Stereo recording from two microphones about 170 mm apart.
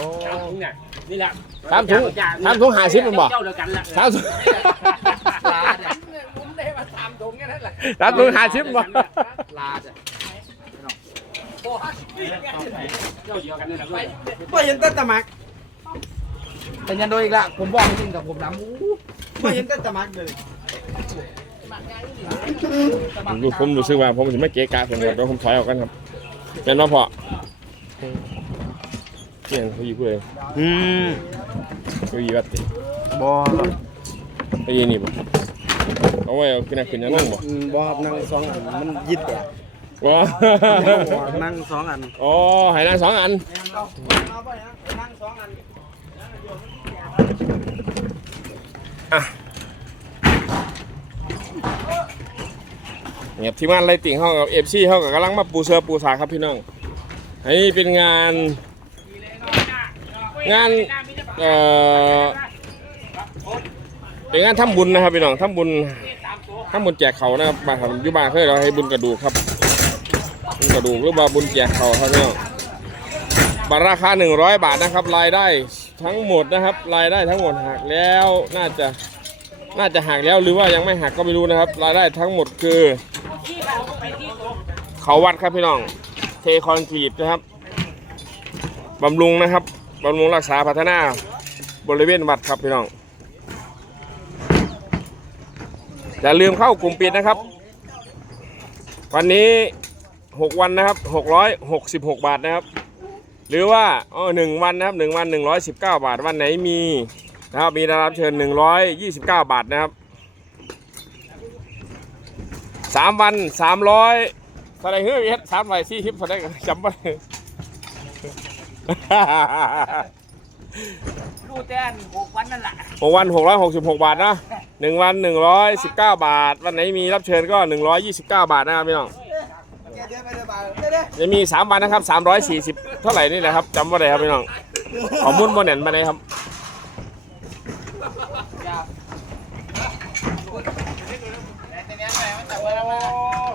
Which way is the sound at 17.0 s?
20° right (ahead or behind).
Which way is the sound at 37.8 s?
60° right (ahead or behind).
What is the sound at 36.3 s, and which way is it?
Speech, 45° right (ahead or behind).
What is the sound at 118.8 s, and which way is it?
Speech, 30° left (ahead or behind).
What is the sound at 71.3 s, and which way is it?
Speech, 90° right.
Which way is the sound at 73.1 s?
85° right.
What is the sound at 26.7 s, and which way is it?
Speech, 30° right (ahead or behind).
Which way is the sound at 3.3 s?
10° right (ahead or behind).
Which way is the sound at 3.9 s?
35° right (ahead or behind).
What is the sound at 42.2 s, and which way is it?
Speech, 50° right (ahead or behind).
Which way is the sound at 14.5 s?
35° right (ahead or behind).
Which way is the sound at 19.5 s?
50° right (ahead or behind).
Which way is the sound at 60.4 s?
35° right (ahead or behind).